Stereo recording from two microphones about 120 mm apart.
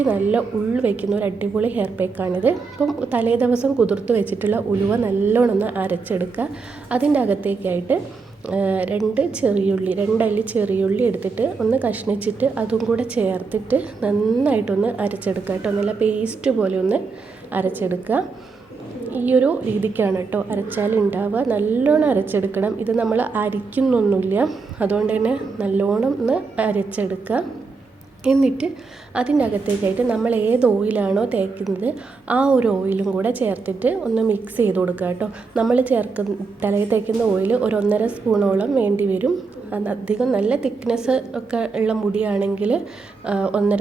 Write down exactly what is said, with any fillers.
നല്ല ഉള്ളു വയ്ക്കുന്ന ഒരു അടിപൊളി ഹെയർ പാക്കാണിത്. ഇപ്പം തലേ ദിവസം കുതിർത്ത് വെച്ചിട്ടുള്ള ഉലുവ നല്ലോണം ഒന്ന് അരച്ചെടുക്കുക. അതിൻ്റെ അകത്തേക്കായിട്ട് രണ്ട് ചെറിയുള്ളി രണ്ടല്ലി ചെറിയുള്ളി എടുത്തിട്ട് ഒന്ന് കഷ്ണിച്ചിട്ട് അതും കൂടെ ചേർത്തിട്ട് നന്നായിട്ടൊന്ന് അരച്ചെടുക്കുക കേട്ടോ. നല്ല പേസ്റ്റ് പോലെ ഒന്ന് അരച്ചെടുക്കുക. ഈ ഒരു രീതിക്കാണ് കേട്ടോ അരച്ചാൽ ഉണ്ടാവുക. നല്ലോണം അരച്ചെടുക്കണം. ഇത് നമ്മൾ അരിക്കുന്നൊന്നുമില്ല, അതുകൊണ്ട് തന്നെ നല്ലോണം ഒന്ന് അരച്ചെടുക്കുക. എന്നിട്ട് അതിൻ്റെ അകത്തേക്കായിട്ട് നമ്മൾ ഏത് ഓയിലാണോ തേക്കുന്നത് ആ ഒരു ഓയിലും കൂടെ ചേർത്തിട്ട് ഒന്ന് മിക്സ് ചെയ്ത് കൊടുക്കുക കേട്ടോ. നമ്മൾ ചേർക്കുന്ന തലയിൽ തേക്കുന്ന ഓയിൽ ഒരു ഒന്നര സ്പൂണോളം വേണ്ടി വരും. അത് അധികം നല്ല തിക്നെസ് ഒക്കെ ഉള്ള മുടിയാണെങ്കിൽ ഒന്നര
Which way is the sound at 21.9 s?
15° right (ahead or behind).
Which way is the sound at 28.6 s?
10° right (ahead or behind).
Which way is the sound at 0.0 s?
10° right (ahead or behind).